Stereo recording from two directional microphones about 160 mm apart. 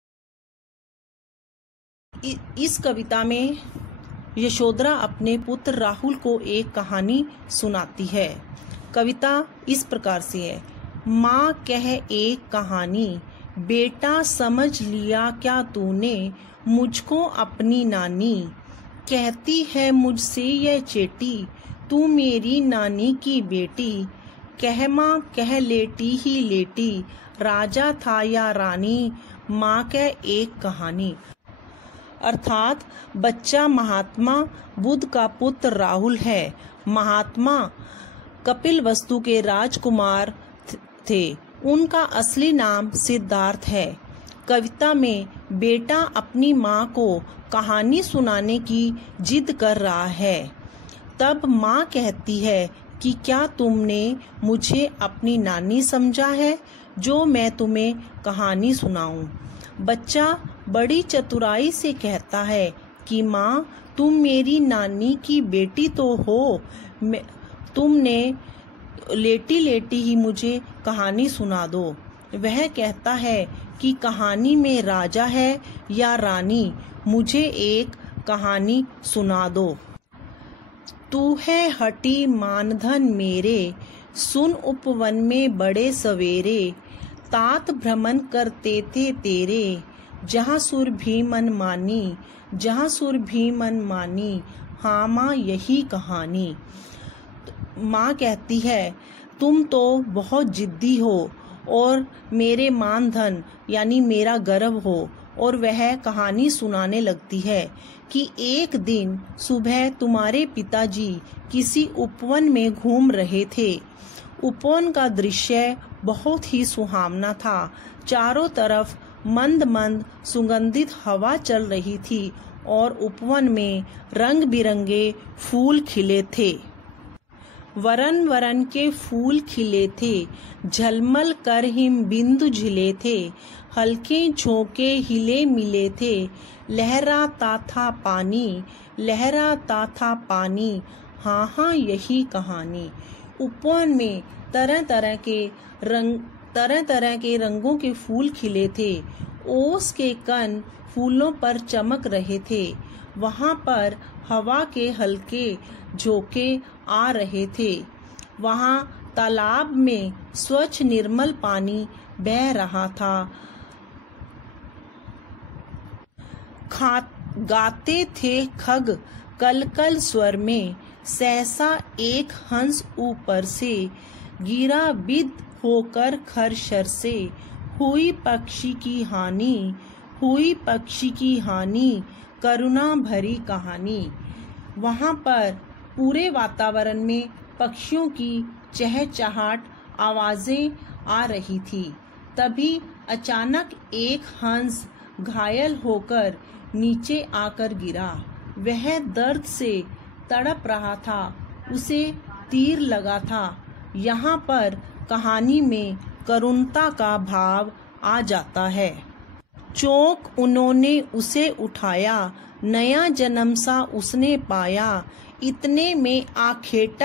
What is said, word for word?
इस कविता में यशोधरा अपने पुत्र राहुल को एक कहानी सुनाती है। कविता इस प्रकार से है। माँ कह एक कहानी, बेटा समझ लिया क्या तूने, मुझको अपनी नानी। कहती है मुझसे यह चेटी, तू मेरी नानी की बेटी। कह माँ कह लेटी ही लेटी, राजा था या रानी, माँ कह एक कहानी। अर्थात बच्चा महात्मा बुद्ध का पुत्र राहुल है। महात्मा कपिलवस्तु के राजकुमार थे। उनका असली नाम सिद्धार्थ है। कविता में बेटा अपनी माँ को कहानी सुनाने की जिद कर रहा है। तब माँ कहती है कि क्या तुमने मुझे अपनी नानी समझा है जो मैं तुम्हें कहानी सुनाऊं। बच्चा बड़ी चतुराई से कहता है कि माँ तुम मेरी नानी की बेटी तो हो, तुमने लेटी लेटी ही मुझे कहानी सुना दो। वह कहता है कि कहानी में राजा है या रानी, मुझे एक कहानी सुना दो। तू है हटी मानधन मेरे, सुन उपवन में बड़े सवेरे। तात भ्रमण करते थे तेरे, जहाँ सुर भी मन मानी, जहाँ सुर भी मन मानी। हाँ माँ यही कहानी। माँ कहती है तुम तो बहुत जिद्दी हो और मेरे मानधन यानी मेरा गर्व हो। और वह कहानी सुनाने लगती है कि एक दिन सुबह तुम्हारे पिताजी किसी उपवन में घूम रहे थे। उपवन का दृश्य बहुत ही सुहावना था। चारों तरफ मंद मंद सुगंधित हवा चल रही थी और उपवन में रंग बिरंगे फूल खिले थे। वरन वरन के फूल खिले थे, झलमल कर हिम बिंदु झिले थे। हल्के झोंके हिले मिले थे, लहराता था पानी, लहराता था पानी। हाँ हाँ यही कहानी। उपवन में तरह तरह के रंग तरह तरह के रंगों के फूल खिले थे। ओस के कण फूलों पर चमक रहे थे। वहाँ पर हवा के हल्के झोंके आ रहे थे। वहाँ तालाब में स्वच्छ निर्मल पानी बह रहा था। खा गाते थे खग कल कल स्वर में, सहसा एक हंस ऊपर से गिरा बिद होकर खरशर से। हुई पक्षी की हानि, हुई पक्षी की हानि, करुणा भरी कहानी। वहाँ पर पूरे वातावरण में पक्षियों की चहचहाट आवाजें आ रही थी। तभी अचानक एक हंस घायल होकर नीचे आकर गिरा। वह दर्द से तड़प रहा था, उसे तीर लगा था। यहाँ पर कहानी में करुणता का भाव आ जाता है। चौंक उन्होंने उसे उठाया, नया जन्म सा उसने पाया। इतने में आखेटा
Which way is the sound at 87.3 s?
55° left (ahead or behind).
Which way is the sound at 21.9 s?
55° left (ahead or behind).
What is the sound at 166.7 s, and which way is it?
A woman's voice, 60° left (ahead or behind).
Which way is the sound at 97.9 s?
55° left (ahead or behind).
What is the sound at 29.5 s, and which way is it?
Speech, 45° left (ahead or behind).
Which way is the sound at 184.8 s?
55° left (ahead or behind).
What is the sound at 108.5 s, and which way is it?
Speech, 50° left (ahead or behind).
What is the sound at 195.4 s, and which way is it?
Speech, 55° left (ahead or behind).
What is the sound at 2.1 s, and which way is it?
Speech, 50° left (ahead or behind).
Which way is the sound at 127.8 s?
50° left (ahead or behind).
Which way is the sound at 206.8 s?
55° left (ahead or behind).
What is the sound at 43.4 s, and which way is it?
Speech, 50° left (ahead or behind).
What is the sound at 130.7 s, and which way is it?
Speech, 45° left (ahead or behind).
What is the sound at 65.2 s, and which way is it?
A woman's voice, 45° left (ahead or behind).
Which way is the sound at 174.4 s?
55° left (ahead or behind).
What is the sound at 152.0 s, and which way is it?
A woman's voice, 50° left (ahead or behind).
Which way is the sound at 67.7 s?
45° left (ahead or behind).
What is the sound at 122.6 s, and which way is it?
Speech, 65° left (ahead or behind).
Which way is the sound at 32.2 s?
50° left (ahead or behind).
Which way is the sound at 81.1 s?
55° left (ahead or behind).